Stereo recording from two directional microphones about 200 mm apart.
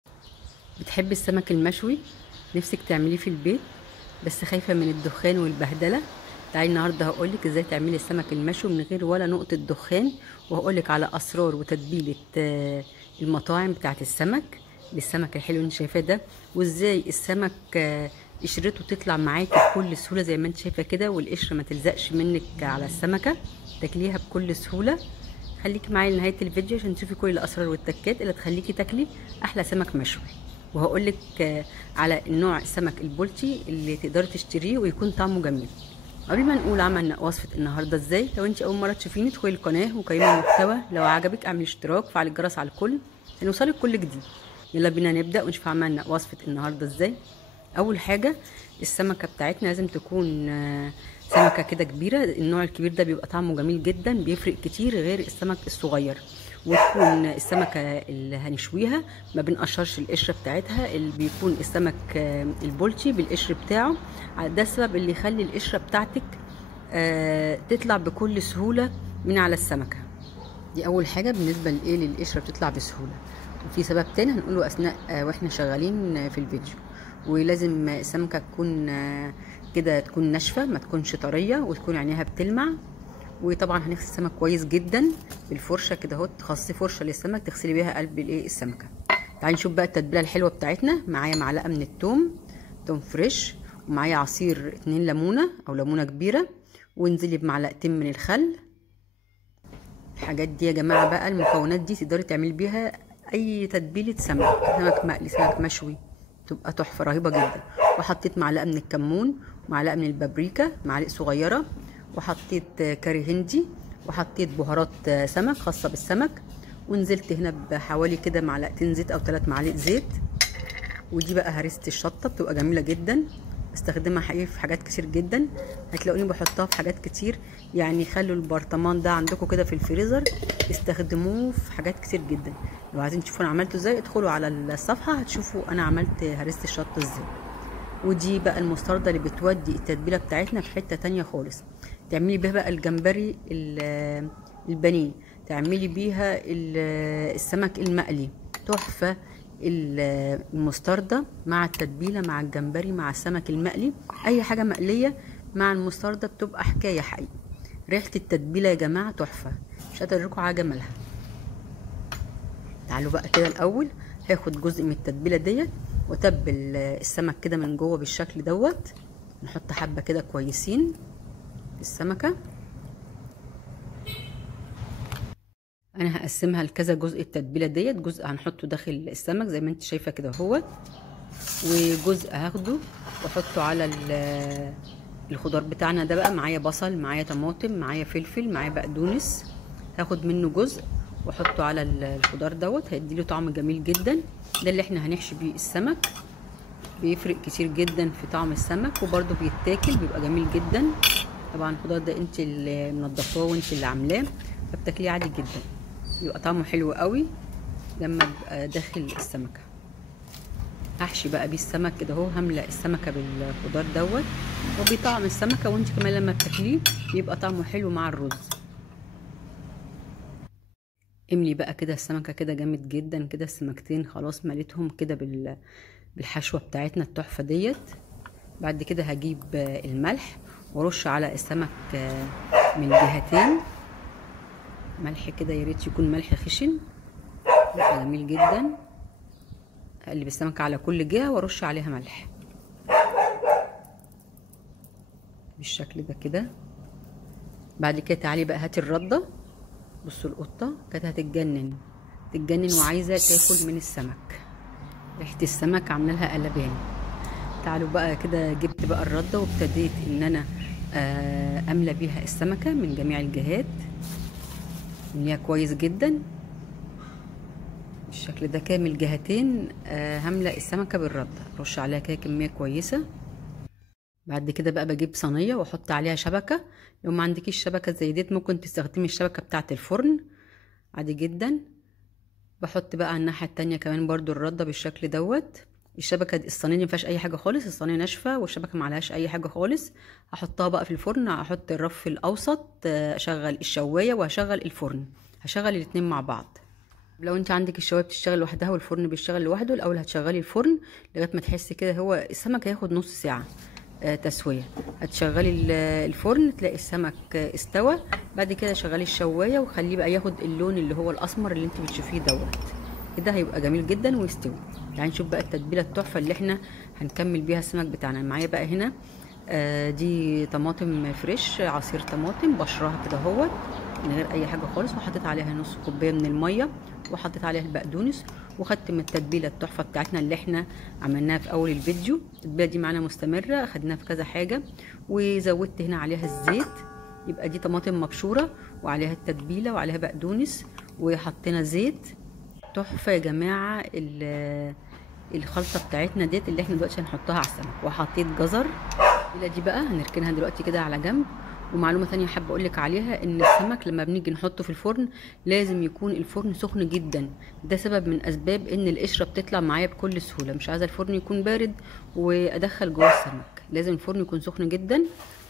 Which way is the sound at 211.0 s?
5° right (ahead or behind).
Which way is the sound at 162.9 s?
10° left (ahead or behind).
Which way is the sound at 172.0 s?
10° left (ahead or behind).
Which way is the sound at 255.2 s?
5° left (ahead or behind).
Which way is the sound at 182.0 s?
Centre (ahead or behind).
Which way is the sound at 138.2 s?
5° left (ahead or behind).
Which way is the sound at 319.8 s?
5° left (ahead or behind).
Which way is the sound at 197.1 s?
5° right (ahead or behind).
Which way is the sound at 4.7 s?
10° left (ahead or behind).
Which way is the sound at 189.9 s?
Centre (ahead or behind).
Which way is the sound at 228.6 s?
Centre (ahead or behind).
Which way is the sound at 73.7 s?
10° left (ahead or behind).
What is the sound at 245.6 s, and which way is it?
Speech, centre (ahead or behind).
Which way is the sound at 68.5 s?
5° left (ahead or behind).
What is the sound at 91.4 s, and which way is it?
Speech, 10° left (ahead or behind).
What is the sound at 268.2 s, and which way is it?
A woman's voice, 5° left (ahead or behind).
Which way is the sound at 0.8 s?
15° left (ahead or behind).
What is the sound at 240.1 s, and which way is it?
Speech, centre (ahead or behind).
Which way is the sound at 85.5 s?
5° left (ahead or behind).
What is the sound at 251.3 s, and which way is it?
A woman's voice, 5° right (ahead or behind).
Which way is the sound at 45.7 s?
5° left (ahead or behind).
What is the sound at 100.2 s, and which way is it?
Speech, 5° left (ahead or behind).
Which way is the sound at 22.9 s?
10° left (ahead or behind).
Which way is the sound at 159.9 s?
5° left (ahead or behind).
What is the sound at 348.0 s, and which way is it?
Speech, 5° left (ahead or behind).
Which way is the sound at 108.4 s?
10° left (ahead or behind).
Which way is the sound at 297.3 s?
15° left (ahead or behind).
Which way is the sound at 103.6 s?
5° left (ahead or behind).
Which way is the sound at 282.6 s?
Centre (ahead or behind).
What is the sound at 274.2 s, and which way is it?
Speech, 5° left (ahead or behind).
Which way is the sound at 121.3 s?
10° left (ahead or behind).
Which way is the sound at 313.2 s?
10° left (ahead or behind).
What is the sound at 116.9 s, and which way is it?
Speech, 5° left (ahead or behind).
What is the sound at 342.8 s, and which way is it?
Speech, 5° left (ahead or behind).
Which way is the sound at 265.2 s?
Centre (ahead or behind).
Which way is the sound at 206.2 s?
Centre (ahead or behind).